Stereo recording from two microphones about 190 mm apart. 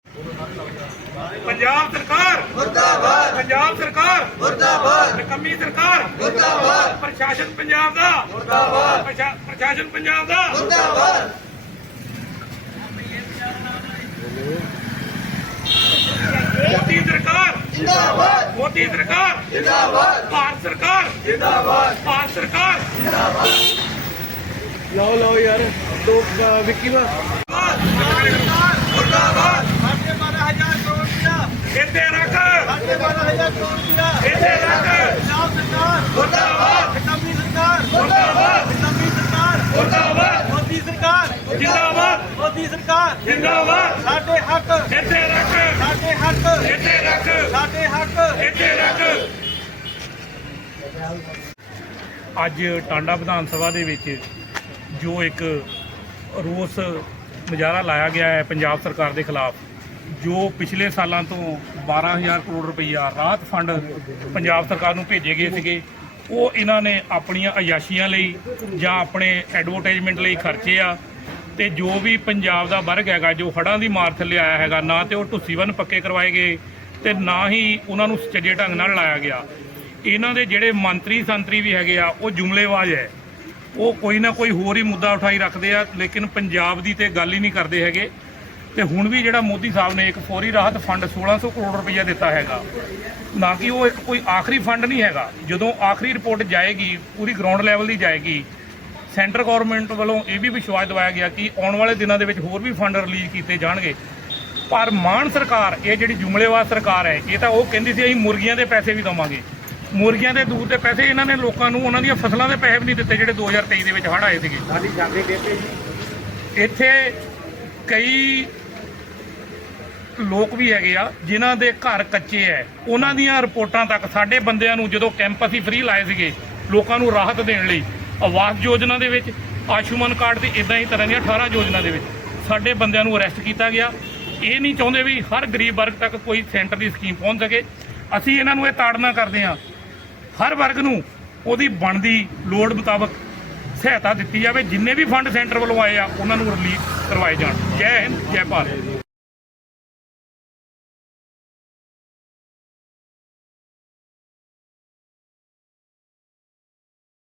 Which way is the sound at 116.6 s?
10° right (ahead or behind).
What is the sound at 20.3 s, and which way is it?
Speech, centre (ahead or behind).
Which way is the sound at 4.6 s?
20° left (ahead or behind).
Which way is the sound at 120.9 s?
10° right (ahead or behind).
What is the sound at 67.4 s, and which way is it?
A man's voice, 10° right (ahead or behind).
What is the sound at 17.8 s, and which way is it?
Speech, 25° left (ahead or behind).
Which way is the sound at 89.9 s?
10° right (ahead or behind).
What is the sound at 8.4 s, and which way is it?
Speech, 20° left (ahead or behind).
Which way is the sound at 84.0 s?
5° right (ahead or behind).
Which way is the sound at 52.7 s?
10° right (ahead or behind).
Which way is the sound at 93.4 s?
10° right (ahead or behind).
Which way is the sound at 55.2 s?
5° right (ahead or behind).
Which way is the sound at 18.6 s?
5° left (ahead or behind).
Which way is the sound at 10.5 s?
25° left (ahead or behind).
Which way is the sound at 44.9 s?
10° left (ahead or behind).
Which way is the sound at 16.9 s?
Centre (ahead or behind).